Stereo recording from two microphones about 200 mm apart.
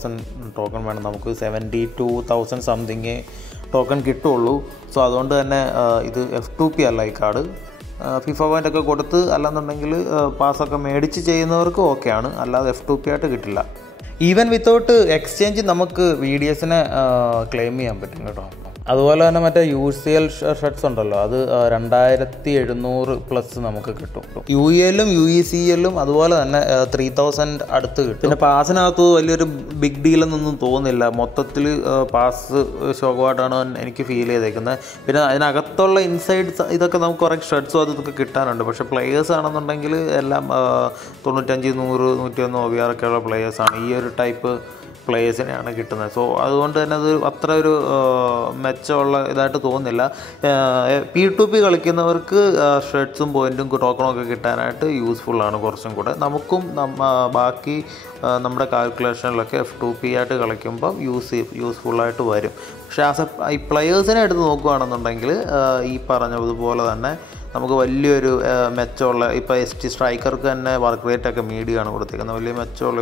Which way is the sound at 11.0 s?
10° right (ahead or behind).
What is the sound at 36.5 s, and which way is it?
Speech, centre (ahead or behind).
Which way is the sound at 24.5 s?
15° left (ahead or behind).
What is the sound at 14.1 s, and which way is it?
A man's voice, 5° left (ahead or behind).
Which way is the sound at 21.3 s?
15° right (ahead or behind).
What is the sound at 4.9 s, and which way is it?
Speech, 15° right (ahead or behind).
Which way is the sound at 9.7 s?
Centre (ahead or behind).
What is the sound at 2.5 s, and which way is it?
A man's voice, centre (ahead or behind).